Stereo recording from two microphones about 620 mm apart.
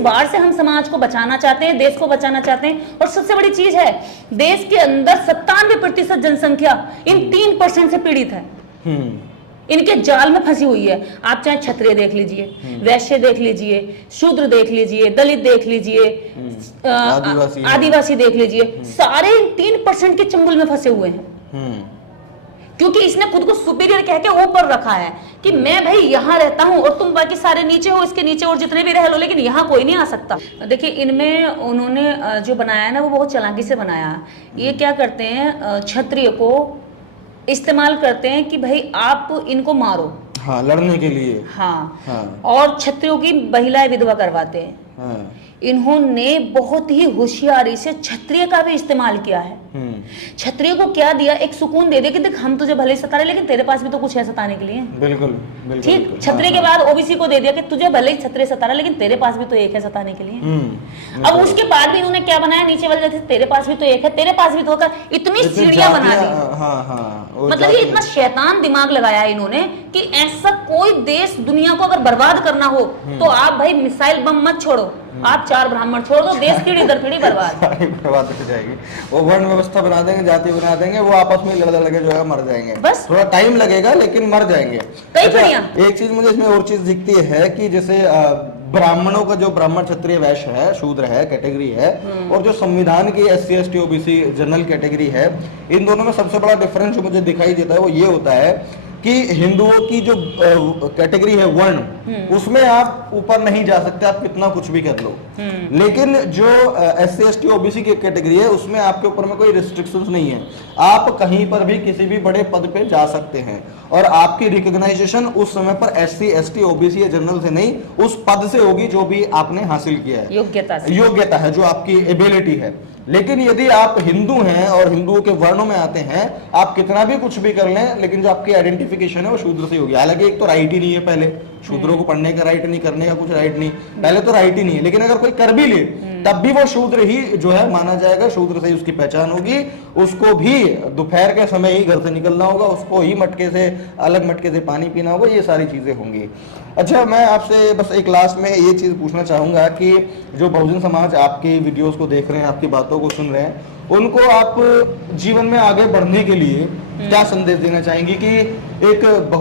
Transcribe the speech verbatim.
बाढ़ से हम समाज को बचाना चाहते हैं, देश को बचाना चाहते हैं। और सबसे बड़ी चीज है, देश के अंदर सत्तानवे प्रतिशत जनसंख्या इन तीन परसेंट से पीड़ित है, इनके जाल में फंसी हुई है। आप चाहे क्षत्रिय देख लीजिए, वैश्य देख लीजिए, शूद्र देख लीजिए, दलित देख लीजिए, आदिवासी, आदिवासी देख लीजिए, सारे तीन परसेंट के चंगुल में फंसे हुए हैं। क्योंकि इसने खुद को सुपीरियर कह के ऊपर रखा है कि मैं भाई यहाँ रहता हूँ और तुम बाकी सारे नीचे हो, इसके नीचे और जितने भी रह लो, लेकिन यहाँ कोई नहीं आ सकता। देखिए, इनमें उन्होंने जो बनाया है ना, वो बहुत चालाकी से बनाया। ये क्या करते हैं, क्षत्रिय को इस्तेमाल करते हैं कि भाई आप इनको मारो, हाँ, लड़ने के लिए, हाँ, हाँ। और क्षत्रियों की महिलाएं विधवा करवाते हैं। हाँ। इन्होंने बहुत ही होशियारी से क्षत्रिय का भी इस्तेमाल किया है। क्षत्रिय को क्या दिया, एक सुकून दे दिया कि देख हम तुझे भले सता रहे, लेकिन तेरे पास भी तो कुछ है सताने के लिए। बिल्कुल, बिल्कुल ठीक। क्षत्रिय हाँ, के बाद ओबीसी को दे दिया कि तुझे भले ही क्षत्रिय सता रहा, लेकिन तेरे पास भी तो एक है सताने के लिए। अब उसके बाद भी इन्होंने क्या बनाया, नीचे वाले जैसे तेरे पास भी तो एक है, तेरे पास भी तो होगा, इतनी सीढ़ियां बना दी। मतलब ये इतना शैतान दिमाग लगाया इन्होंने कि ऐसा कोई देश दुनिया को अगर बर्बाद करना हो तो आप भाई मिसाइल बम मत छोड़ो, आप चार ब्राह्मण छोड़ दो, देश पीढ़ी दर पीढ़ी बर्बाद बर्बाद हो जाएगी। वो वर्ण व्यवस्था बना देंगे, जाति बना देंगे, वो आपस में लड़ लड़ के जो है मर जाएंगे। बस थोड़ा टाइम लगेगा, लेकिन मर जाएंगे। कई पीढ़ियां। एक चीज मुझे इसमें और चीज दिखती है कि जैसे ब्राह्मणों का जो ब्राह्मण क्षत्रिय वैश्य है, शूद्र है, कैटेगरी है, और जो संविधान की S C S T OBC general category है, इन दोनों में सबसे बड़ा डिफरेंस जो मुझे दिखाई देता है वो ये होता है कि हिंदुओं की जो कैटेगरी है वर्ण, उसमें आप ऊपर नहीं जा सकते, आप कितना कुछ भी कर लो। लेकिन जो S C S T OBC की कैटेगरी है, उसमें आपके ऊपर में कोई रिस्ट्रिक्शंस नहीं है, आप कहीं पर भी किसी भी बड़े पद पे जा सकते हैं, और आपकी रिकॉग्नाइजेशन उस समय पर S C S T OBC या जनरल से नहीं, उस पद से होगी जो भी आपने हासिल किया है, योग्यता से। योग्यता है, जो आपकी एबिलिटी है। लेकिन यदि आप हिंदू हैं और हिंदुओं के वर्णों में आते हैं, आप कितना भी कुछ भी कर लें, लेकिन जो आपकी आइडेंटिफिकेशन है वो शूद्र से होगी। हालांकि एक तो राइट ही नहीं है, पहले शूद्रों को पढ़ने का राइट नहीं, करने का कुछ राइट नहीं, पहले तो राइट ही नहीं है, लेकिन अगर कोई कर भी ले तब भी वो शूद्र ही जो है माना जाएगा, शूद्र से ही उसकी पहचान होगी। उसको भी दोपहर के समय ही घर से निकलना होगा, उसको ही मटके से अलग मटके से पानी पीना होगा, ये सारी चीजें होंगी। अच्छा, मैं आपसे बस एक लास्ट में ये चीज पूछना चाहूंगा कि जो बहुजन समाज आपके वीडियोस को देख रहे हैं, आपकी बातों को सुन रहे हैं, उनको आप जीवन में आगे बढ़ने के लिए क्या संदेश देना चाहेंगी कि एक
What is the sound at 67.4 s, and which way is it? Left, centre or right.
A woman's voice, left.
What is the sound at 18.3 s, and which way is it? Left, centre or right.
A woman's voice, right.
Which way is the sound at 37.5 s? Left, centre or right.
Right.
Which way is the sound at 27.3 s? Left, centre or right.
Right.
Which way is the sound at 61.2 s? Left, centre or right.
Right.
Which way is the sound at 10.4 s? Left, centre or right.
Right.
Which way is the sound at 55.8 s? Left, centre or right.
Right.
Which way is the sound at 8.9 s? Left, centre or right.
Left.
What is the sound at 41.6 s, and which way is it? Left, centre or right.
A woman's voice, right.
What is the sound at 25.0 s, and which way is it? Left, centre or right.
A woman's voice, right.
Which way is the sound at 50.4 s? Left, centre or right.
Right.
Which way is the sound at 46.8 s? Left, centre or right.
Right.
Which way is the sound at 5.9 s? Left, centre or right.
Right.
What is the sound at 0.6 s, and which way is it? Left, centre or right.
A woman's voice, right.